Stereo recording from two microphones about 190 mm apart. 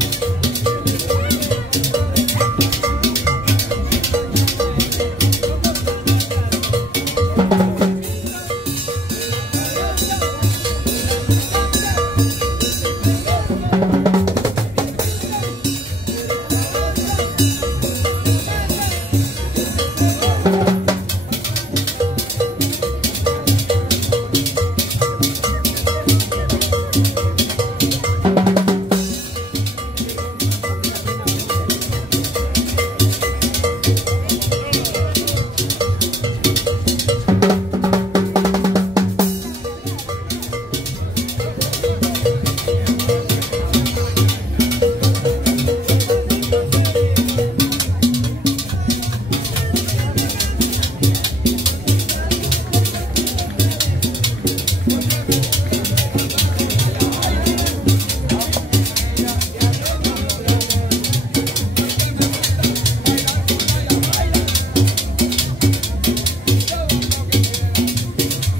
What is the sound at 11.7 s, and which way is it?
Music, 20° right (ahead or behind).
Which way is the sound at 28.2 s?
25° right (ahead or behind).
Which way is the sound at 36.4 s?
20° right (ahead or behind).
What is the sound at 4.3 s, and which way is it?
Music, 15° right (ahead or behind).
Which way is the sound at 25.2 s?
20° right (ahead or behind).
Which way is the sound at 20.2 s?
20° right (ahead or behind).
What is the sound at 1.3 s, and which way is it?
Music, 20° right (ahead or behind).